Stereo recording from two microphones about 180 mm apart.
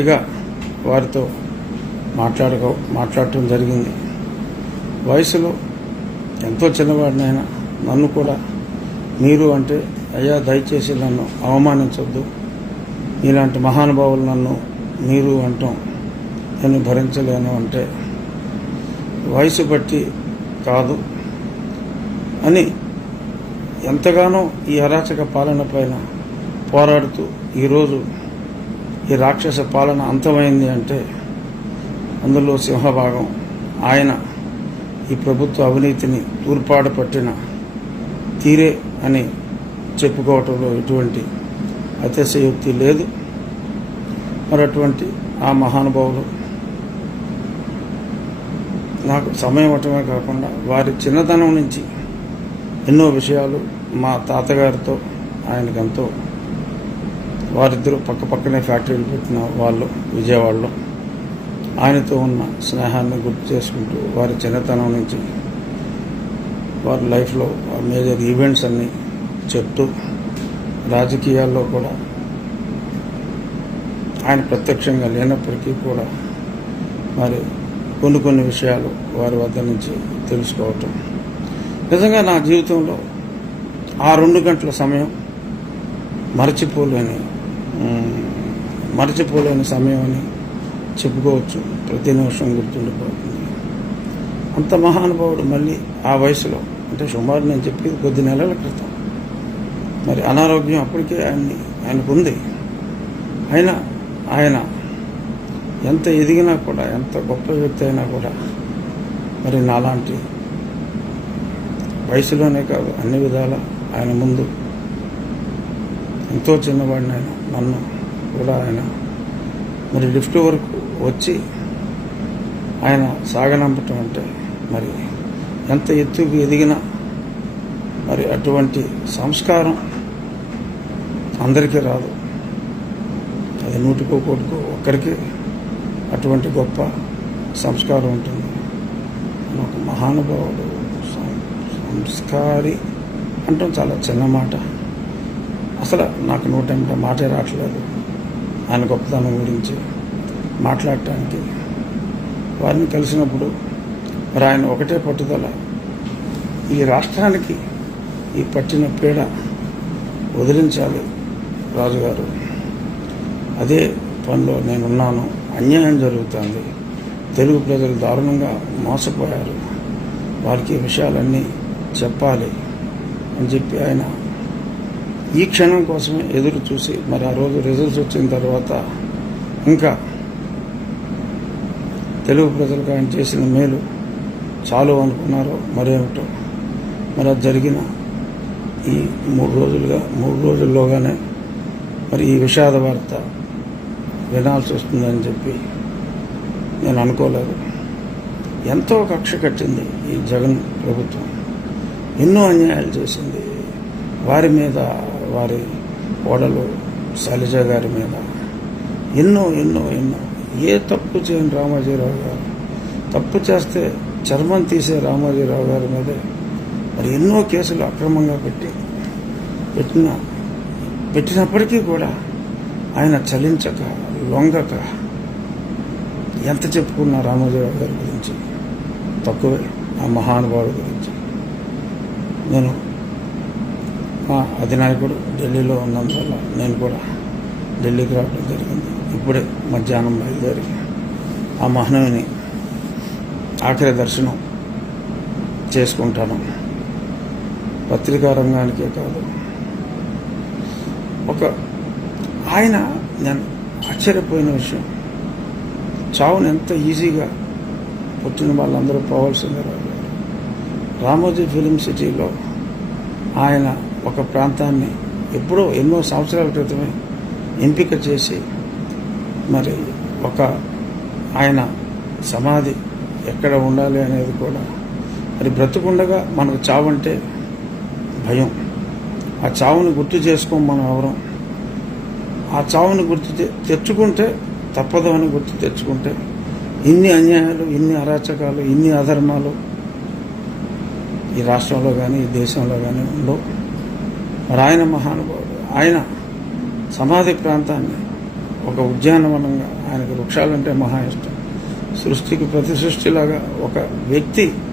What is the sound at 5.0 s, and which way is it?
Speech, 20° right (ahead or behind).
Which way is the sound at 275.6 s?
20° right (ahead or behind).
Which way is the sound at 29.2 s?
20° right (ahead or behind).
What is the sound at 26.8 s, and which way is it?
Speech, 20° right (ahead or behind).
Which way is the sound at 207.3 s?
15° right (ahead or behind).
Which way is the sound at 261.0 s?
20° right (ahead or behind).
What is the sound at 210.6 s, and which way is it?
Speech, 20° right (ahead or behind).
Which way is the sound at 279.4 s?
20° right (ahead or behind).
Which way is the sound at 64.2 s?
20° right (ahead or behind).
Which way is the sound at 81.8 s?
20° right (ahead or behind).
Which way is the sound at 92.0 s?
20° right (ahead or behind).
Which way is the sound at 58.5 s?
20° right (ahead or behind).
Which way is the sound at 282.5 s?
20° right (ahead or behind).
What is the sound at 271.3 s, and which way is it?
A man's voice, 15° right (ahead or behind).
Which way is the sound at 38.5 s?
15° right (ahead or behind).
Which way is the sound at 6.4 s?
20° right (ahead or behind).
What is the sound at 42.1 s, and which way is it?
Speech, 20° right (ahead or behind).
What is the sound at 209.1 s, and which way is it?
Speech, 20° right (ahead or behind).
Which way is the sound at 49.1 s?
15° right (ahead or behind).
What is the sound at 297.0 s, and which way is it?
Speech, 20° right (ahead or behind).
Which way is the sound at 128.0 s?
20° right (ahead or behind).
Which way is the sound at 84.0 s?
20° right (ahead or behind).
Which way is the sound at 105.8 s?
20° right (ahead or behind).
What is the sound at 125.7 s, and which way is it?
A man's voice, 20° right (ahead or behind).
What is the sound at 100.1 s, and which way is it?
A man's voice, 20° right (ahead or behind).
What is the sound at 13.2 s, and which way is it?
Speech, 15° right (ahead or behind).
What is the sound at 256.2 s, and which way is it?
Speech, 20° right (ahead or behind).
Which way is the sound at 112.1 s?
15° right (ahead or behind).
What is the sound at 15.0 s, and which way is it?
Speech, 20° right (ahead or behind).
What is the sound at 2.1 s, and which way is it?
Speech, 20° right (ahead or behind).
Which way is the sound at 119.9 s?
20° right (ahead or behind).